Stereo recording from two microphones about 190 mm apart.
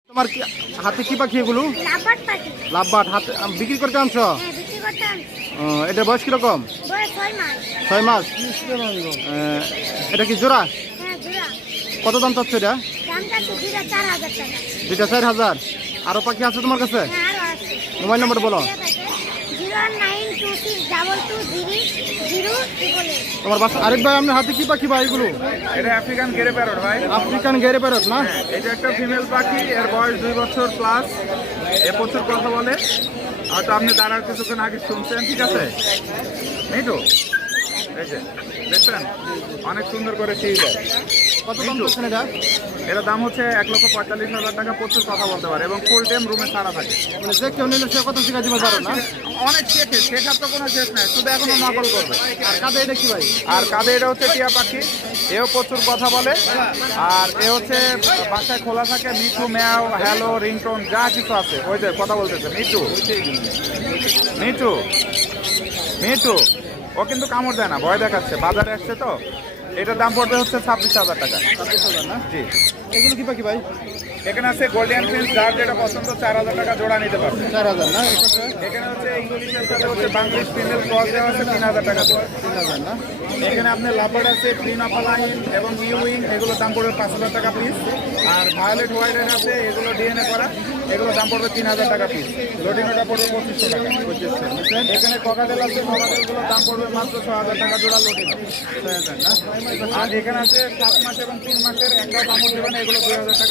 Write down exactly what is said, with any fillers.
তোমার কি হাতে কি পাখি এগুলো? লাভবার্ড পাখি। লাভবার্ড হাতে বিক্রি করতে আনছো? হ্যাঁ বিক্রি করতে আনছি। এটা বয়স কিরকম? বয়স ছয় মাস। ছয় মাস। এটা কি জোড়া? হ্যাঁ জোড়া। কত দাম চাচ্ছ এটা? দাম চাচ্ছি দুইটা চার হাজার টাকা। দুইটা চার হাজার। আরো পাখি আছে তোমার কাছে? হ্যাঁ আরো আছে। মোবাইল নাম্বার বলো। Zero nine two six double two three zero triple eight. তোমার বাসা আরিফ ভাই আপনার হাতে কি পাখি ভাই এগুলো? এটা আফ্রিকান গেরে প্যারট ভাই। আফ্রিকান গেরে প্যারট না? এটা একটা ফিমেল পাখি, এর বয়স দুই বছর প্লাস। এ বছর কথা বলে আর তো আপনি দাঁড়ার কিছুক্ষণ আগে শুনছেন, ঠিক আছে? এই তো এই যে দেখছেন অনেক সুন্দর করে সেই যায়। কত দাম করছেন এটা? এটার দাম হচ্ছে এক লক্ষ পঁয়তাল্লিশ হাজার টাকা। প্রচুর কথা বলতে পারে এবং ফুল টাইম রুমে ছাড়া থাকে। মানে যে কেউ নিলে সে কত শিখা দিতে পারো না? অনেক শেখে, শেখার তো কোনো শেষ নাই, শুধু এখনো নকল করবে। আর কাঁধে এটা কি ভাই? আর কাঁধে এটা হচ্ছে টিয়া পাখি, এও প্রচুর কথা বলে। আর এ হচ্ছে বাসায় খোলা থাকে, মিঠু ম্যাও হ্যালো রিংটোন যা কিছু আছে ওই যে কথা বলতেছে মিঠু মিঠু মিঠু। ও কিন্তু কামড় দেয় না, ভয় দেখাচ্ছে, বাজারে আসছে তো। এটার দাম পড়বে হচ্ছে ছাব্বিশ হাজার টাকা। ছাব্বিশ হাজার না? জি। এগুলো কি পাখি ভাই? এখানে আছে গোল্ডেন ফিন্স, যার যেটা পছন্দ চার হাজার টাকা জোড়া নিতে পারবে। চার হাজার না? এখানে হচ্ছে ইংলিশের সাথে হচ্ছে বাংলিশ ফিন্সের ক্রস দেওয়া আছে তিন হাজার টাকা জোড়া। তিন হাজার না? এখানে আপনার লাভবার্ড আছে, গ্রিন অপালাইন এবং ইউইং, এগুলো দাম পড়বে পাঁচ হাজার টাকা পিস। আর ভায়োলেট হোয়াইটের আছে, এগুলো ডিএনএ করা, এগুলো দাম পড়বে তিন হাজার টাকা পিস। লোডিনোটা পড়বে পঁচিশশো টাকা। পঁচিশশো। এখানে ককাটেল আছে, ককাটেলগুলোর দাম পড়বে মাত্র ছ হাজার টাকা জোড়া লোডিনো। ছয় হাজার না? আর এখানে আছে সাত মাস এবং তিন মাসের একটা কামড় দেবেন, এগুলো দুই হাজার টাকা।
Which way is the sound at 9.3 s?
5° left (ahead or behind).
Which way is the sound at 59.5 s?
10° right (ahead or behind).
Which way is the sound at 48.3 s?
5° right (ahead or behind).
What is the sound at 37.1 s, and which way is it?
Speech, 45° left (ahead or behind).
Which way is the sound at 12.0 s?
5° left (ahead or behind).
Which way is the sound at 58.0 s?
40° left (ahead or behind).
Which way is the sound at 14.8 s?
5° left (ahead or behind).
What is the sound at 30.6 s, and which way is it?
Speech, centre (ahead or behind).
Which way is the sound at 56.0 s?
35° left (ahead or behind).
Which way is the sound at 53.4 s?
5° right (ahead or behind).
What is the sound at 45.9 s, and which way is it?
Speech, 15° right (ahead or behind).